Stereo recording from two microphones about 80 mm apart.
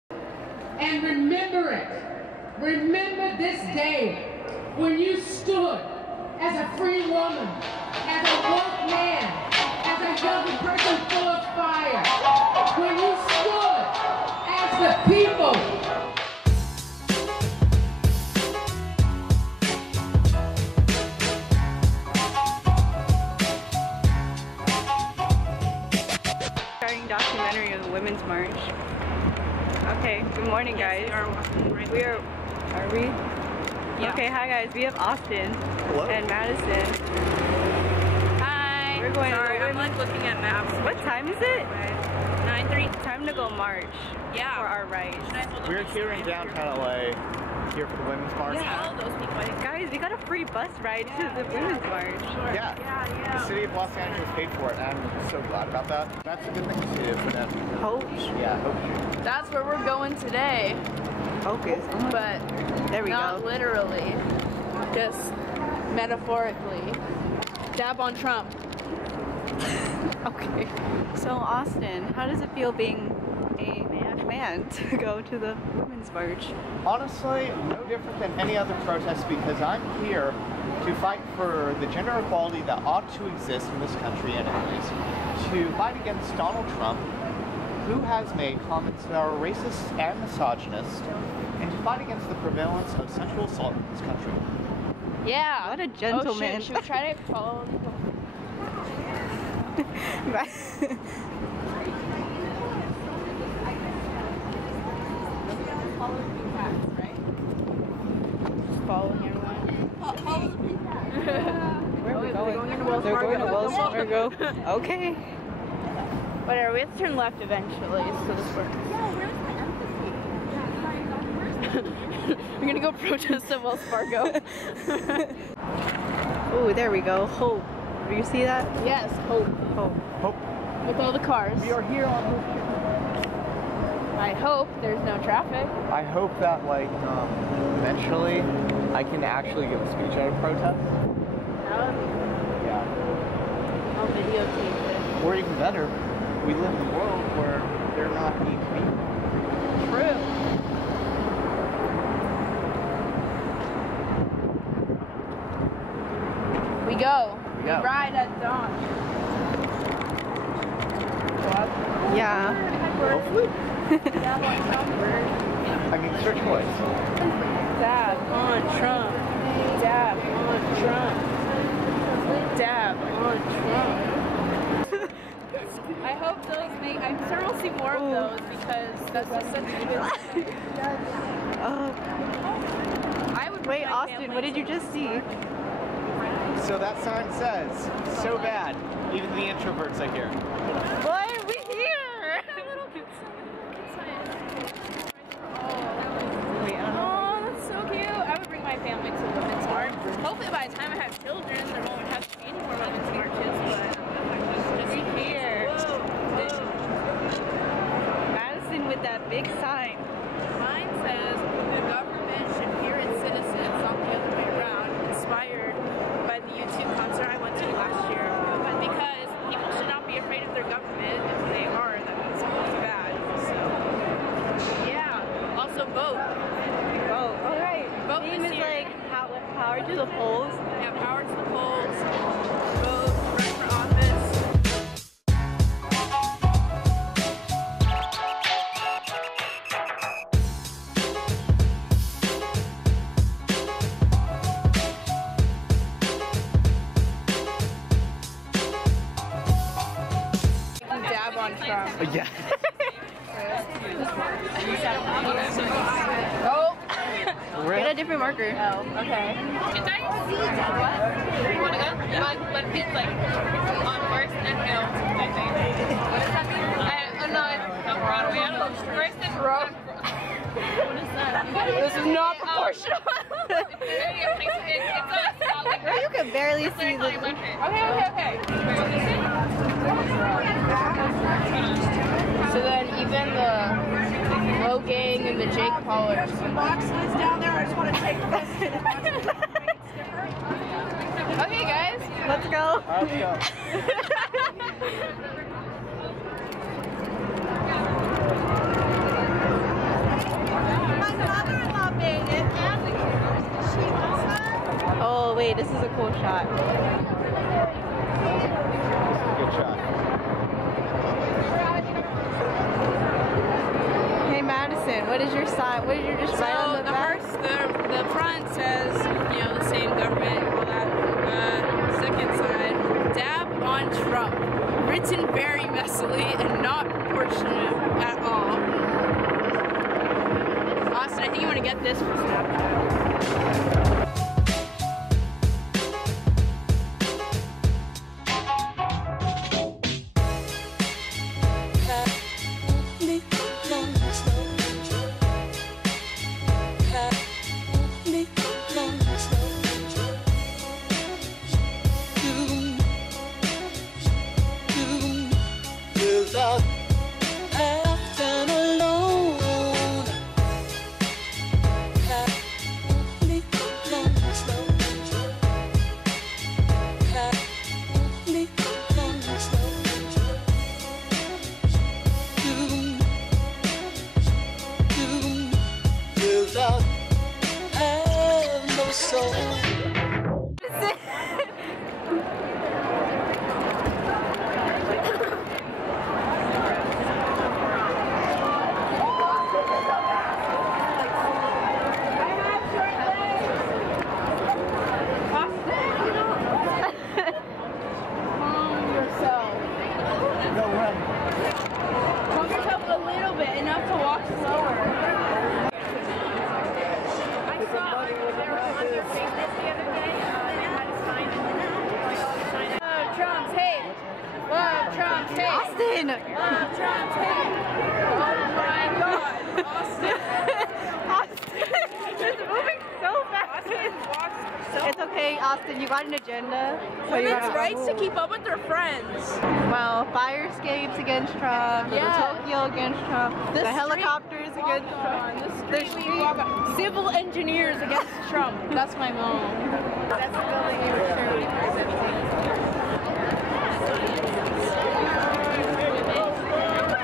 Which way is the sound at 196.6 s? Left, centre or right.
Right.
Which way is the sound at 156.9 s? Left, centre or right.
Centre.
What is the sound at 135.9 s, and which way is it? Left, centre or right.
Speech, right.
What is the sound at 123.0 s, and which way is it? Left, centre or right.
Speech, left.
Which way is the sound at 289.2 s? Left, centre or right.
Centre.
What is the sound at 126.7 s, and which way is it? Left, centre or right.
Speech, centre.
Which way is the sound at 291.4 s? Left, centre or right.
Centre.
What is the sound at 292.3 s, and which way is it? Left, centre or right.
Speech, centre.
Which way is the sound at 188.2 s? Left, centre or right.
Centre.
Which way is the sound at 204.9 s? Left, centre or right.
Centre.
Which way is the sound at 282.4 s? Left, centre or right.
Centre.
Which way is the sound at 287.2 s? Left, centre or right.
Centre.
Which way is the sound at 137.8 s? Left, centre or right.
Right.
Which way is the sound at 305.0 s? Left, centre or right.
Centre.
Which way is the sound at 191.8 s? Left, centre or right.
Centre.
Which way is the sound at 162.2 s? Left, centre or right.
Centre.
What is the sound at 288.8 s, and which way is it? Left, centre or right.
Speech, right.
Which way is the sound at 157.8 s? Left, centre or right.
Centre.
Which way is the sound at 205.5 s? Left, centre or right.
Right.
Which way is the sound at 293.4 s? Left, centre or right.
Centre.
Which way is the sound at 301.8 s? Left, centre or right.
Centre.